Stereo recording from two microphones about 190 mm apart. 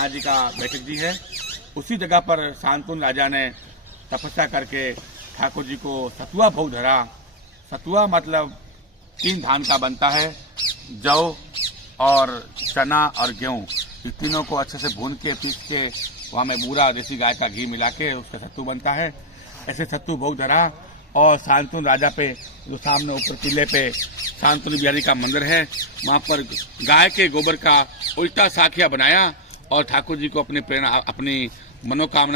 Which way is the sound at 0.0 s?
40° right (ahead or behind).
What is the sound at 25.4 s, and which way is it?
Speech, 65° left (ahead or behind).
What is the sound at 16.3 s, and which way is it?
A man's voice, 30° left (ahead or behind).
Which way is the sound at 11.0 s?
10° right (ahead or behind).